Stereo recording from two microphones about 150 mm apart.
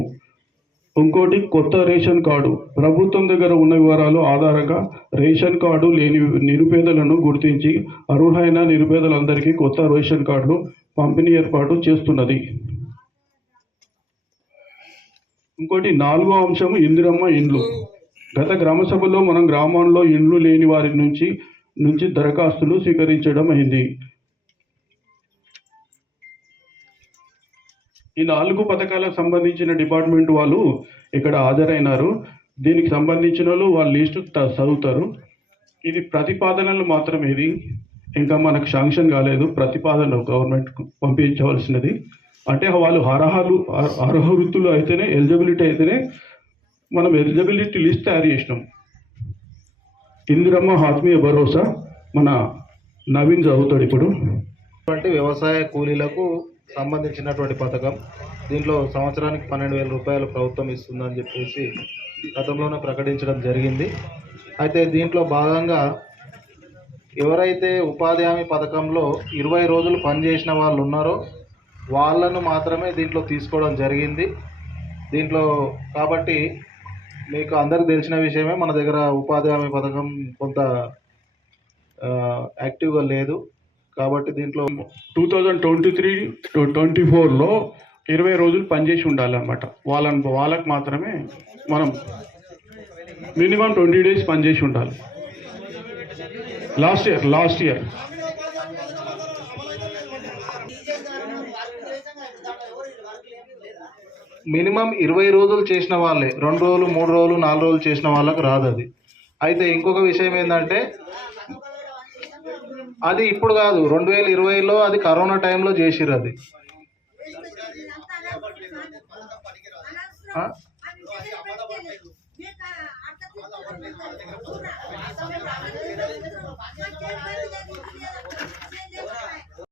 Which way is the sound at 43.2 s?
25° right (ahead or behind).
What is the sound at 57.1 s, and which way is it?
A man's voice, 30° right (ahead or behind).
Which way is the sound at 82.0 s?
25° right (ahead or behind).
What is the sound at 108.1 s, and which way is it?
Speech, 10° left (ahead or behind).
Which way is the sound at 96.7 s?
25° right (ahead or behind).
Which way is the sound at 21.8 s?
30° right (ahead or behind).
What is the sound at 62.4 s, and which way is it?
A man's voice, 25° right (ahead or behind).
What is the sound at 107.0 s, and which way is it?
A man's voice, 15° left (ahead or behind).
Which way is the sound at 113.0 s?
25° right (ahead or behind).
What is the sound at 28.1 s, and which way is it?
A man's voice, 30° right (ahead or behind).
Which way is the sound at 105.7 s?
Centre (ahead or behind).